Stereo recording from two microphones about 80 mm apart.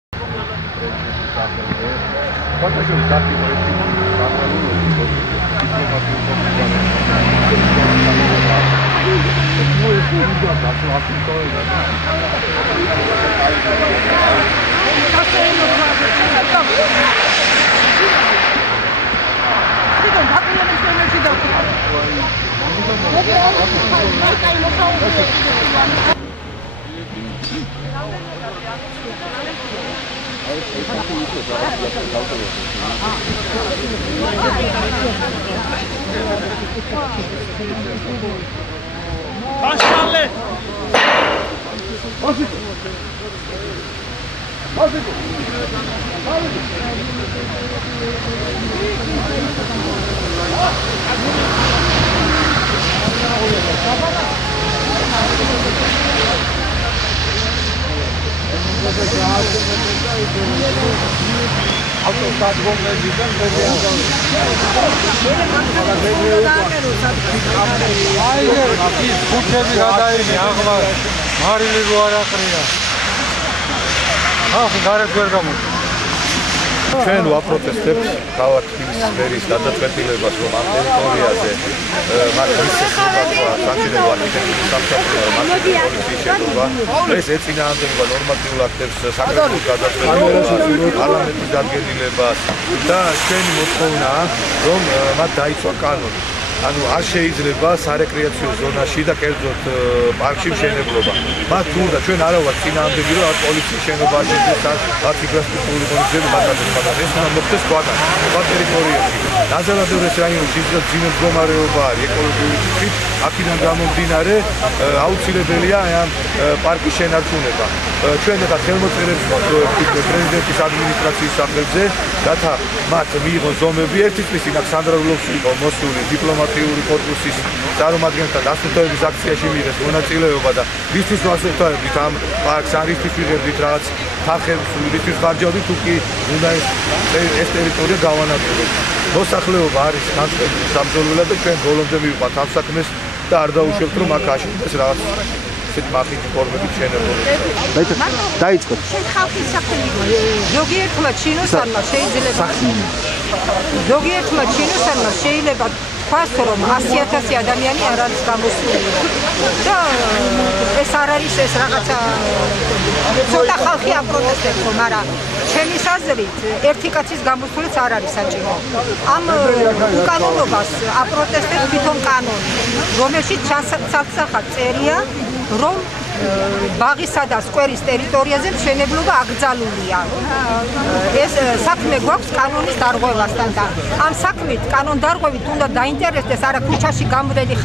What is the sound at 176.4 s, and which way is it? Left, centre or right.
Speech, centre.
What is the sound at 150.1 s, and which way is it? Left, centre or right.
Speech, centre.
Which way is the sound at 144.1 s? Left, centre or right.
Centre.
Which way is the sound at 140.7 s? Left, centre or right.
Centre.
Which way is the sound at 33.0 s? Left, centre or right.
Centre.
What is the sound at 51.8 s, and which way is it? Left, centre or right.
Vehicle, right.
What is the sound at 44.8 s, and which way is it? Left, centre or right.
Speech, right.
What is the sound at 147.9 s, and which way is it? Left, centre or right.
Speech, centre.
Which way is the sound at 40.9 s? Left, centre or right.
Centre.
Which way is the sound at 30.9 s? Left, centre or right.
Centre.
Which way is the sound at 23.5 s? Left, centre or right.
Right.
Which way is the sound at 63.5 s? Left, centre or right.
Right.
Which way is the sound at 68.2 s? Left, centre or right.
Right.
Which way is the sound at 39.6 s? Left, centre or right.
Centre.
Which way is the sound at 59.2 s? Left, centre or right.
Right.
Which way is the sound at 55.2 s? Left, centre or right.
Right.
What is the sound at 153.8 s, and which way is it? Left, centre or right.
Speech, centre.